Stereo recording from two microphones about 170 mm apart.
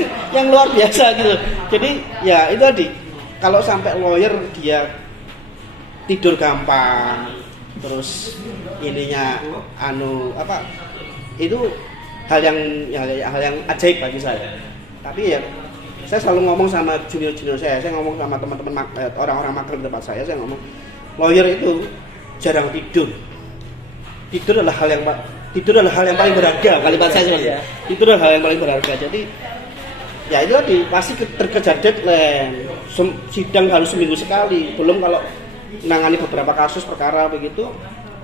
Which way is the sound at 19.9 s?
50° left (ahead or behind).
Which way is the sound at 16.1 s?
50° left (ahead or behind).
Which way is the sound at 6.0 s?
50° left (ahead or behind).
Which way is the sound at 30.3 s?
45° left (ahead or behind).